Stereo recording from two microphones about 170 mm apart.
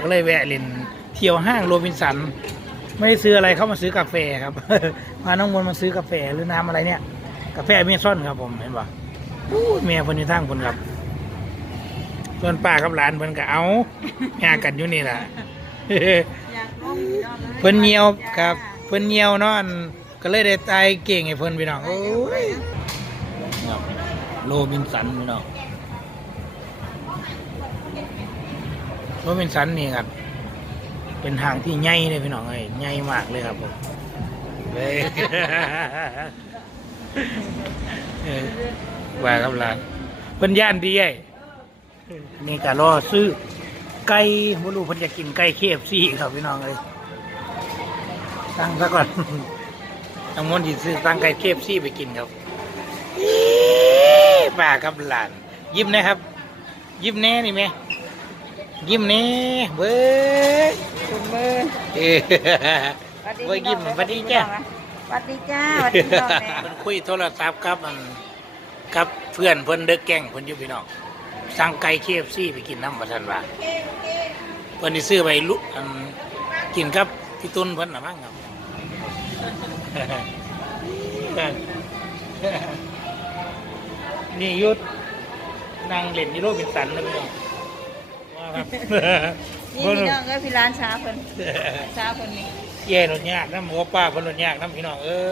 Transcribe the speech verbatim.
ก็เลยแวะเล่นเที่ยวห้างโรบินสันไม่ได้ซื้ออะไรเข้ามาซื้อกาแฟครับพาน้องมนมาซื้อกาแฟหรือน้ำอะไรเนี่ยกาแฟเมซอนครับผมเห็นป่ะแม่คนนี้ทั้งคนครับส่วนป้ากับหลานเพิ่นก็เอางานกันอยู่นี่แหละเพิ่นเงียวครับเพิ่นเงียวเนาะก็เลยได้ตายเก่งไอ้เพิ่นพี่น้องโอ้ยโรบินสันพี่น้องโรบินสันนี่ครับเป็นห้างที่ใหญ่เลยพี่น้องเอ้ยใหญ่มากเลยครับผมเลยว่าครับหลานเพิ่นย่านดีไอ้นี่ก็รอซื้อไก่บ่รู้เพิ่นจะกินไก่ เค เอฟ ซี ครับพี่น้องเอ้ยตั้งซะก่อนน้องมนต์สิซื้อตั้งไก่ เค เอฟ ซี ไปกินครับป้าครับหลานยิ้มนะครับยิ้มแน่นี่แม่ยิ้มแน่เบ้อคุณเบ้อเออเบ้อยิ้มสวัสดีจ้าสวัสดีจ้าสวัสดีน้องแม่เพิ่นคุยโทรศัพท์ครับมันกับเพื่อนเพิ่นเด็กแก่งเพิ่นอยู่พี่น้องสั่งไก่ เค เอฟ ซี ไปกินน้ำประทันว่าเพิ่นได้ซื้อไปลุกินครับพี่ตุ้นเพิ่นน่ะมั้งครับนี่ยุดนางเล่นที่โรบินสันนะพี่น้องนี่พี่น้องก็พี่ร้านช้าเพิ่นช้าเพิ่นนี่แย่หนุนยากน้ำหัวป้าเพิ่นหนุนยากน้ำพี่น้องเออ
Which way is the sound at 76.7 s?
Centre (ahead or behind).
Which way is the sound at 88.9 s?
5° right (ahead or behind).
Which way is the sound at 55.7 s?
Centre (ahead or behind).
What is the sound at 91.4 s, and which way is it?
Speech, 5° right (ahead or behind).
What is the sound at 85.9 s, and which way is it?
Speech, 5° left (ahead or behind).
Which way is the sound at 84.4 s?
5° left (ahead or behind).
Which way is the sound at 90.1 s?
15° left (ahead or behind).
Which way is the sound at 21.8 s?
20° left (ahead or behind).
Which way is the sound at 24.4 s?
30° right (ahead or behind).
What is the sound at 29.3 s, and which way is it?
Speech, 5° right (ahead or behind).